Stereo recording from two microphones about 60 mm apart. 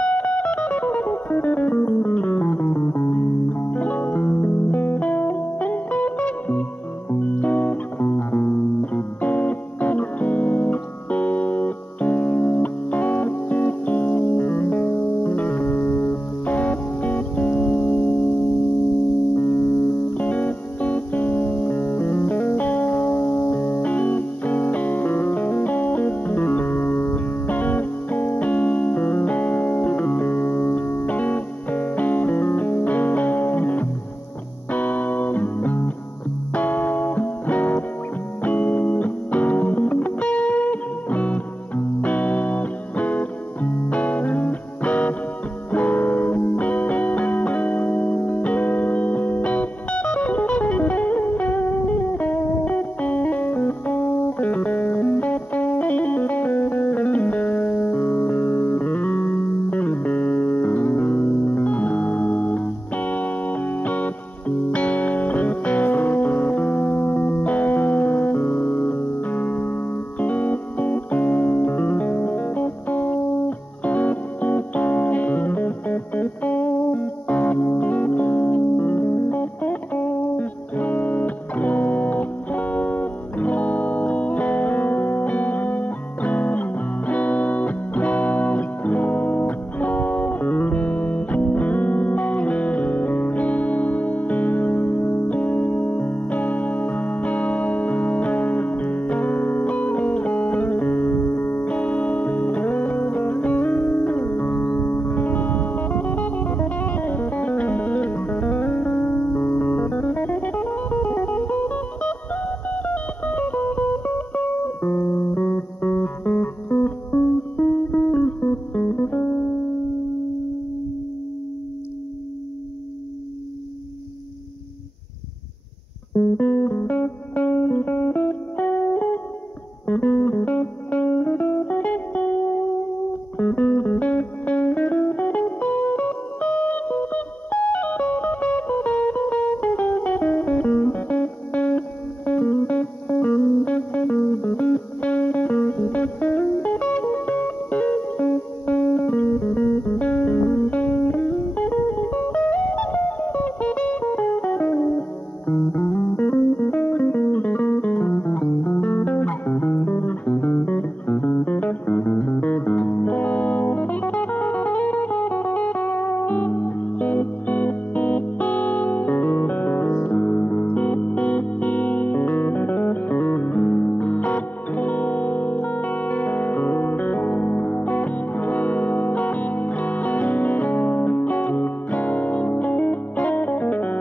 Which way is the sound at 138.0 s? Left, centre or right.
Left.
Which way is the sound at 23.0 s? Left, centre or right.
Left.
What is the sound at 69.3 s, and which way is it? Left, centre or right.
Music, left.